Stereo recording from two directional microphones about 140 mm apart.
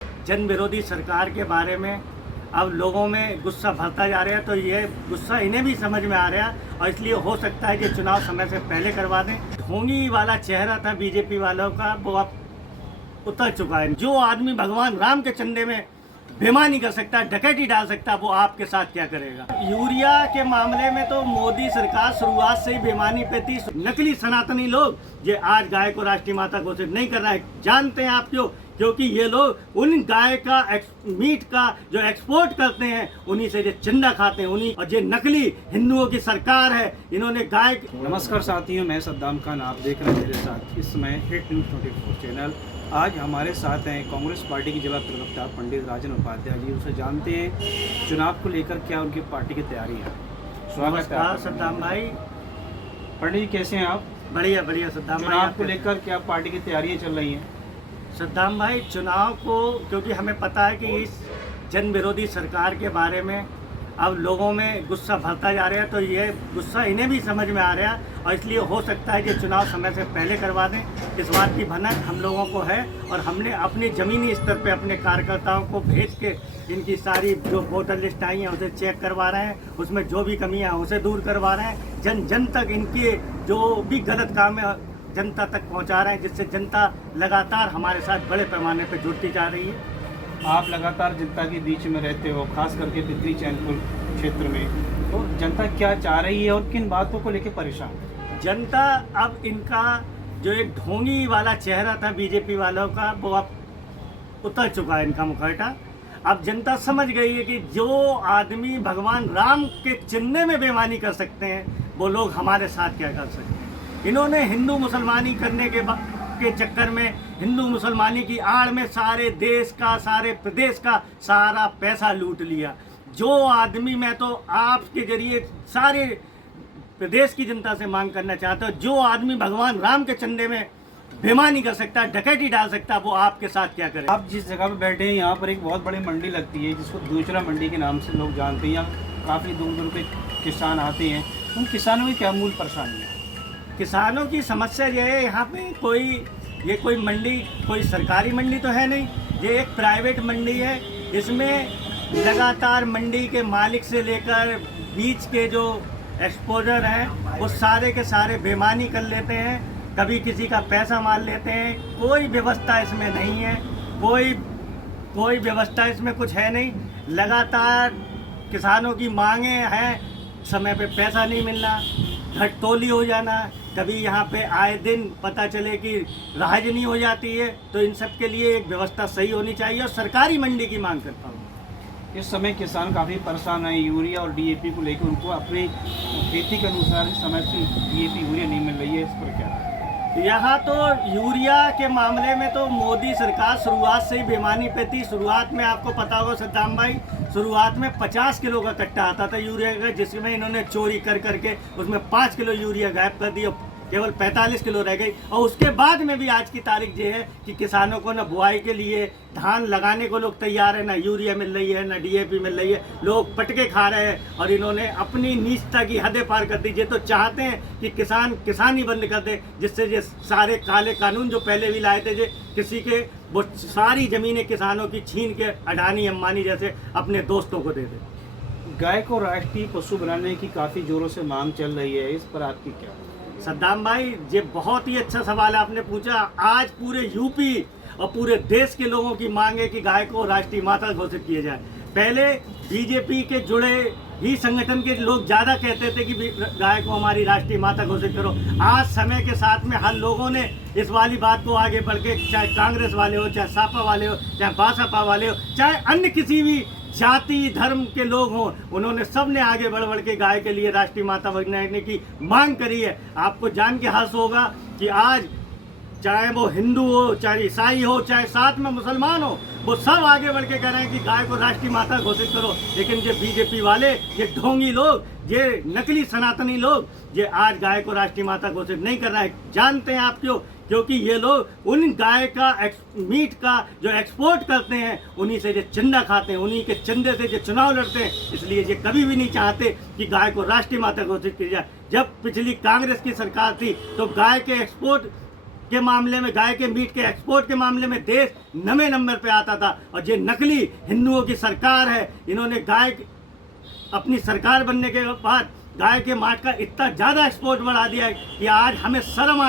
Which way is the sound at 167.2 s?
25° right (ahead or behind).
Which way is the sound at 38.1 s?
15° left (ahead or behind).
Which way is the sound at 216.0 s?
10° right (ahead or behind).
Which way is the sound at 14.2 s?
10° right (ahead or behind).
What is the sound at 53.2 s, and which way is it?
Speech, 5° left (ahead or behind).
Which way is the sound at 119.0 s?
15° right (ahead or behind).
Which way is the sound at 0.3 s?
30° right (ahead or behind).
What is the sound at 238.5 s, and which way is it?
A man's voice, 20° right (ahead or behind).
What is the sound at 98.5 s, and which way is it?
Speech, 20° right (ahead or behind).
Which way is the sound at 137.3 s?
5° left (ahead or behind).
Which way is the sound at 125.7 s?
15° right (ahead or behind).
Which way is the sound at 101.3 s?
25° right (ahead or behind).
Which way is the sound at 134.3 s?
20° left (ahead or behind).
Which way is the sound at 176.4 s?
15° right (ahead or behind).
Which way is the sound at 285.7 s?
15° right (ahead or behind).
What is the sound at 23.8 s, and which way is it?
A man's voice, 15° right (ahead or behind).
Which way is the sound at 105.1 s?
20° right (ahead or behind).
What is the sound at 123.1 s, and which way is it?
Speech, 10° right (ahead or behind).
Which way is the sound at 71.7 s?
25° right (ahead or behind).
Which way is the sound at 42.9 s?
15° left (ahead or behind).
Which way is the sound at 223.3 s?
15° right (ahead or behind).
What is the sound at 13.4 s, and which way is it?
Speech, 25° right (ahead or behind).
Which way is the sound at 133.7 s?
20° right (ahead or behind).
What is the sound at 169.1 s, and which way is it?
Speech, 25° right (ahead or behind).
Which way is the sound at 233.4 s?
15° right (ahead or behind).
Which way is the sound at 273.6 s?
15° right (ahead or behind).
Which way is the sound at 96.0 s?
10° left (ahead or behind).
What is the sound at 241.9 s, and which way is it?
Speech, 15° right (ahead or behind).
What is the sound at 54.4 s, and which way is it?
Speech, 20° right (ahead or behind).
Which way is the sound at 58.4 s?
25° right (ahead or behind).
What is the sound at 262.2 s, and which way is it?
A man's voice, 15° right (ahead or behind).